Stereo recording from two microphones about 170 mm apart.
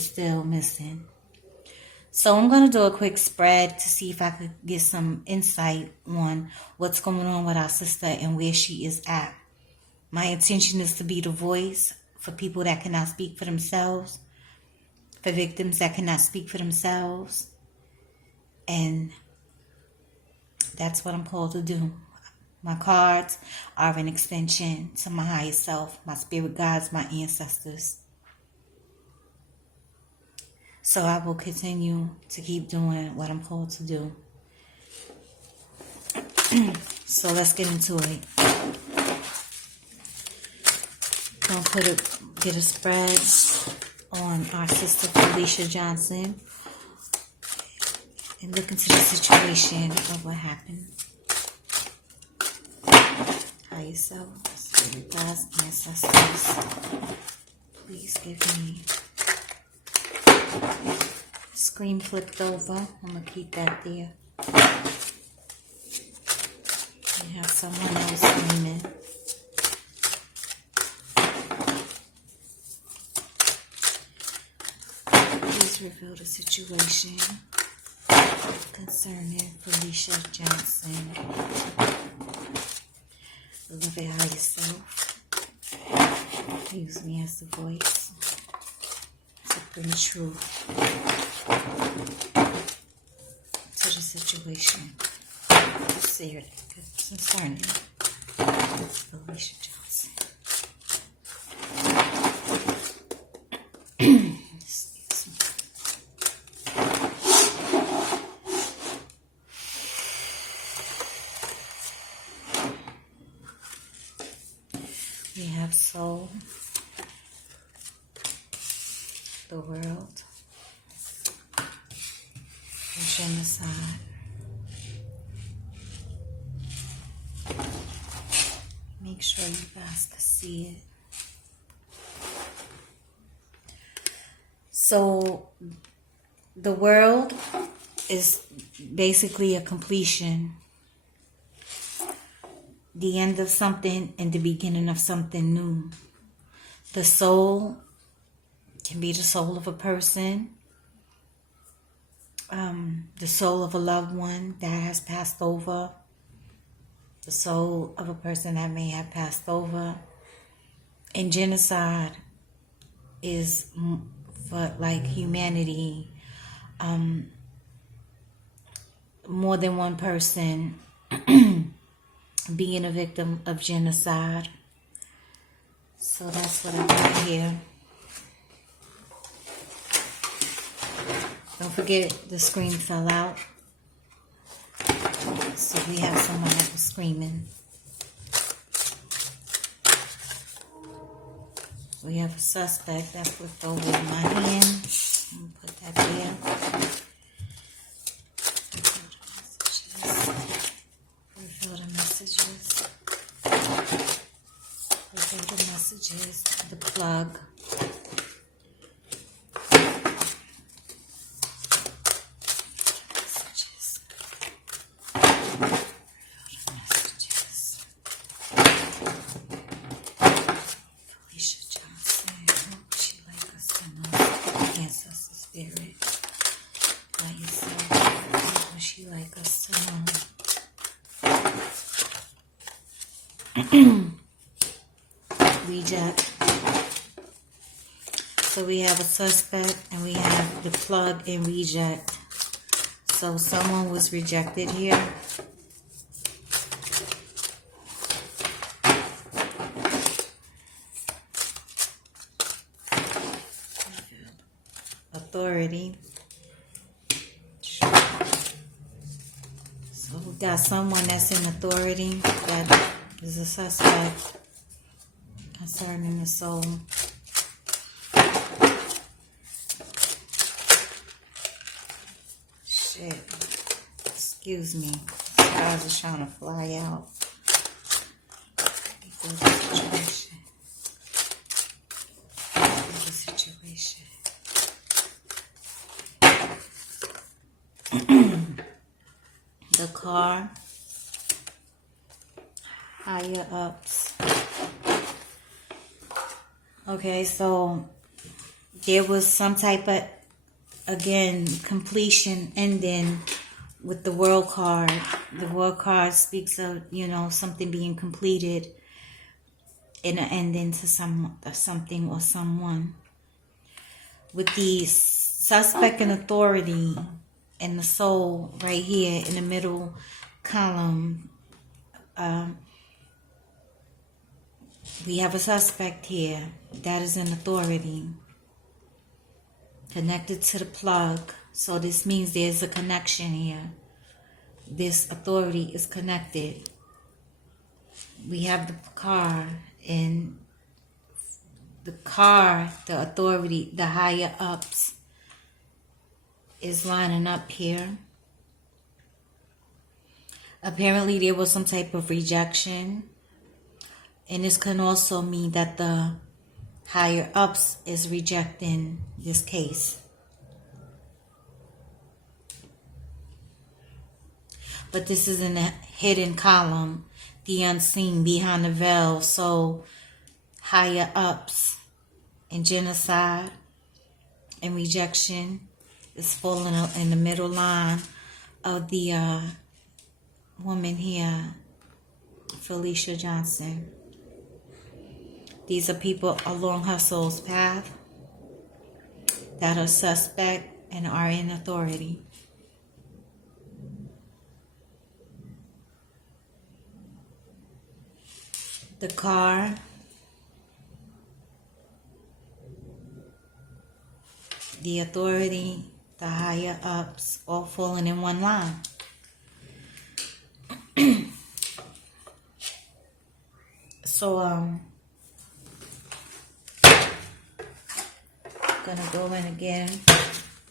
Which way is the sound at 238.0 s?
35° right (ahead or behind).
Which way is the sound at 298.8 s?
40° right (ahead or behind).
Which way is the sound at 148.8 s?
40° right (ahead or behind).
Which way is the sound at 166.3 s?
35° right (ahead or behind).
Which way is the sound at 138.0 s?
35° right (ahead or behind).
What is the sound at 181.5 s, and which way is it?
A woman's voice, 40° right (ahead or behind).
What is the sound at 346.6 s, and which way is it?
Speech, 40° right (ahead or behind).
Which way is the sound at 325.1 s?
35° right (ahead or behind).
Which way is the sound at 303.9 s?
35° right (ahead or behind).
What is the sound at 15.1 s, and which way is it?
A woman's voice, 45° right (ahead or behind).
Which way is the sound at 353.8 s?
30° right (ahead or behind).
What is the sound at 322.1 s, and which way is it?
Speech, 40° right (ahead or behind).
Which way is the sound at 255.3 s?
40° right (ahead or behind).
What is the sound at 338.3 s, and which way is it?
Speech, 40° right (ahead or behind).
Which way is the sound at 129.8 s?
35° right (ahead or behind).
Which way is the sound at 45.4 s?
35° right (ahead or behind).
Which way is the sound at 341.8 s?
40° right (ahead or behind).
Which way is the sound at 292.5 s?
30° right (ahead or behind).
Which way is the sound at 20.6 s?
40° right (ahead or behind).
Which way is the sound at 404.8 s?
35° right (ahead or behind).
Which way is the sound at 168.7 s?
35° right (ahead or behind).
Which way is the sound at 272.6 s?
45° right (ahead or behind).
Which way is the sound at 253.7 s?
30° right (ahead or behind).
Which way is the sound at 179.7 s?
45° right (ahead or behind).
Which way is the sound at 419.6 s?
55° right (ahead or behind).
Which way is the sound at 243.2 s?
30° right (ahead or behind).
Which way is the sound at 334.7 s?
40° right (ahead or behind).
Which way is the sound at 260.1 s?
35° right (ahead or behind).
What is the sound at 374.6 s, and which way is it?
Speech, 35° right (ahead or behind).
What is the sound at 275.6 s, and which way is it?
Speech, 40° right (ahead or behind).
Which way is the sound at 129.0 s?
40° right (ahead or behind).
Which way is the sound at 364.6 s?
35° right (ahead or behind).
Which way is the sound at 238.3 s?
35° right (ahead or behind).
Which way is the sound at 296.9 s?
40° right (ahead or behind).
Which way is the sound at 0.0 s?
45° right (ahead or behind).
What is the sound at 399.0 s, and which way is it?
Speech, 35° right (ahead or behind).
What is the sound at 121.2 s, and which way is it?
Tick-tock, 25° right (ahead or behind).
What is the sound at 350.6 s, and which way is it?
Speech, 30° right (ahead or behind).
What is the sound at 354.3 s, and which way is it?
Speech, 30° right (ahead or behind).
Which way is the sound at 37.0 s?
35° right (ahead or behind).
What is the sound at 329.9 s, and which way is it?
Speech, 40° right (ahead or behind).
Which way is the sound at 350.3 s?
35° right (ahead or behind).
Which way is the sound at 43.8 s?
35° right (ahead or behind).